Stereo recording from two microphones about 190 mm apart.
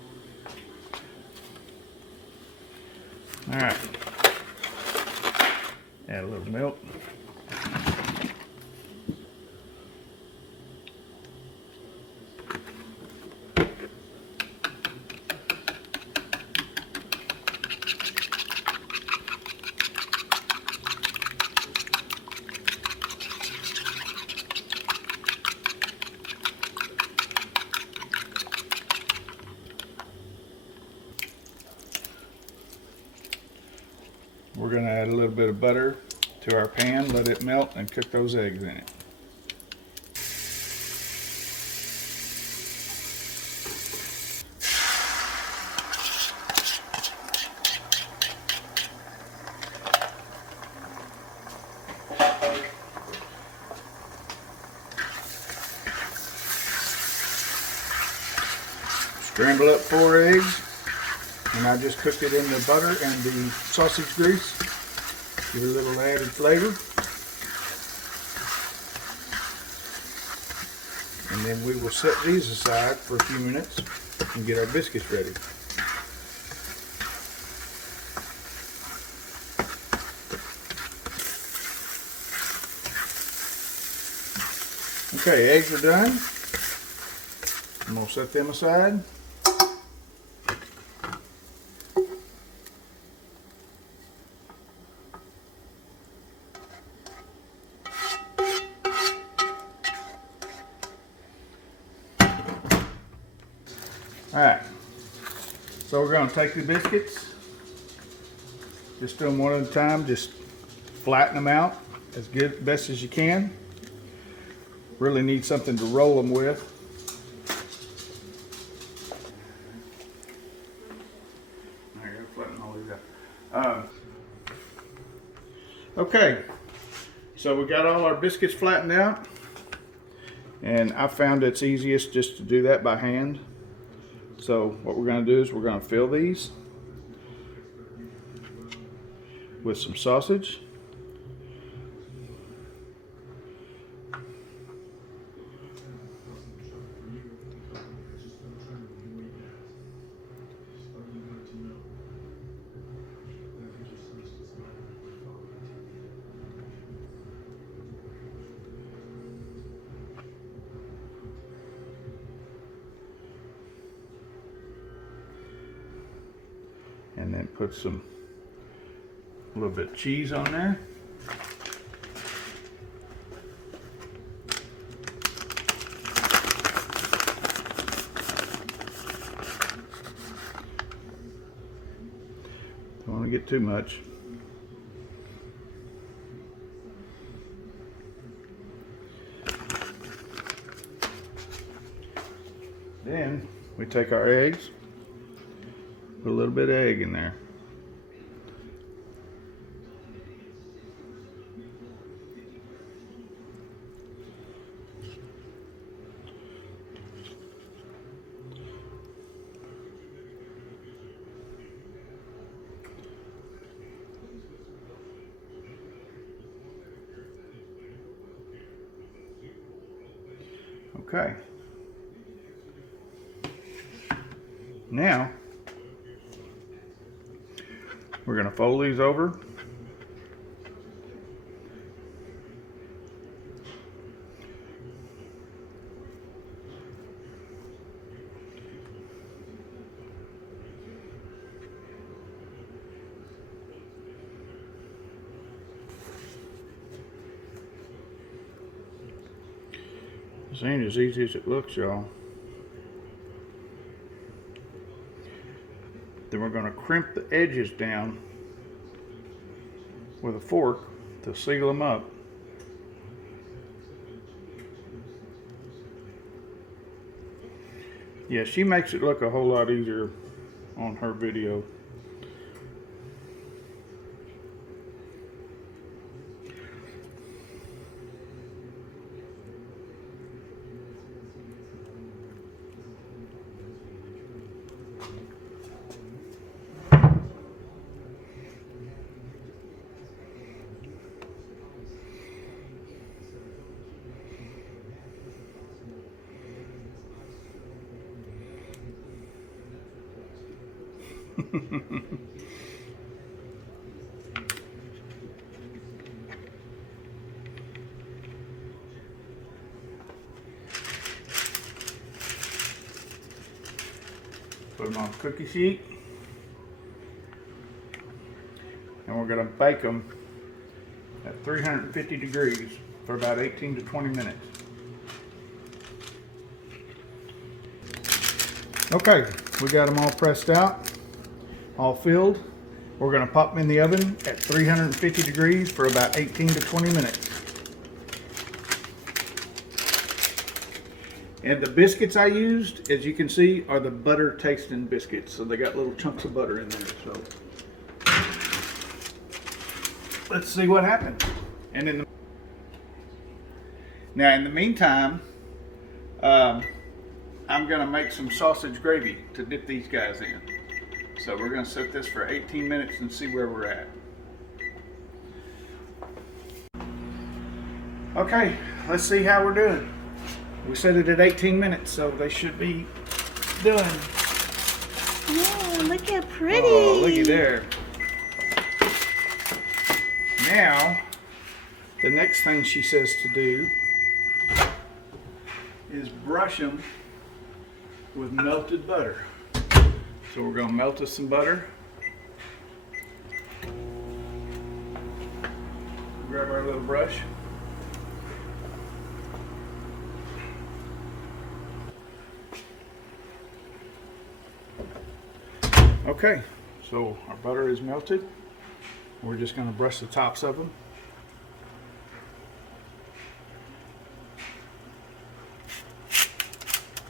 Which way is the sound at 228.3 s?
15° left (ahead or behind).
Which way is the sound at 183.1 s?
20° left (ahead or behind).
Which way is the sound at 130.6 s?
25° left (ahead or behind).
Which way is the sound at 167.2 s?
25° left (ahead or behind).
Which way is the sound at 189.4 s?
10° left (ahead or behind).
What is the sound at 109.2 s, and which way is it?
A man's voice, 20° left (ahead or behind).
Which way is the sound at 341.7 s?
50° right (ahead or behind).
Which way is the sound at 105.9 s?
25° left (ahead or behind).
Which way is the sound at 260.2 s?
15° left (ahead or behind).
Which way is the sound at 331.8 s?
25° left (ahead or behind).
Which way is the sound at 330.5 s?
25° left (ahead or behind).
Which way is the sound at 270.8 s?
15° left (ahead or behind).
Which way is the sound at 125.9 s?
35° left (ahead or behind).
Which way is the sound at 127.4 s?
40° left (ahead or behind).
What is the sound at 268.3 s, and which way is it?
Speech, 15° left (ahead or behind).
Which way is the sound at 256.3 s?
15° left (ahead or behind).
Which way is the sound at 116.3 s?
20° left (ahead or behind).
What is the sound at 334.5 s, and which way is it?
Speech, 15° left (ahead or behind).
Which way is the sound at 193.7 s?
30° left (ahead or behind).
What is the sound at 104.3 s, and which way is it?
Speech, 25° left (ahead or behind).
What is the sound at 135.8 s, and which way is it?
Speech, 30° right (ahead or behind).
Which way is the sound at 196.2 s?
20° left (ahead or behind).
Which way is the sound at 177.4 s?
20° left (ahead or behind).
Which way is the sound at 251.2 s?
25° left (ahead or behind).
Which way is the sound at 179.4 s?
Centre (ahead or behind).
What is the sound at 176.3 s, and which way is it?
Crumpling, 15° left (ahead or behind).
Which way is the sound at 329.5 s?
15° left (ahead or behind).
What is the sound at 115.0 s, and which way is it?
A man's voice, 15° left (ahead or behind).